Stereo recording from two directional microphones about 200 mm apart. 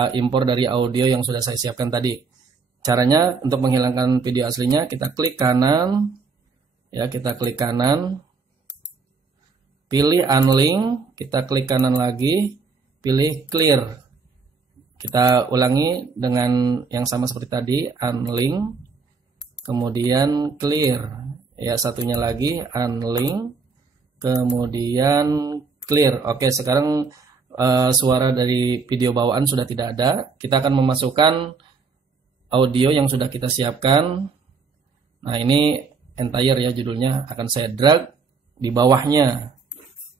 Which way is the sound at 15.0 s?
20° right (ahead or behind).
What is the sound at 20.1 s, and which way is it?
Speech, 20° right (ahead or behind).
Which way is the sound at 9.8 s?
20° right (ahead or behind).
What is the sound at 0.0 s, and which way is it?
Speech, 25° right (ahead or behind).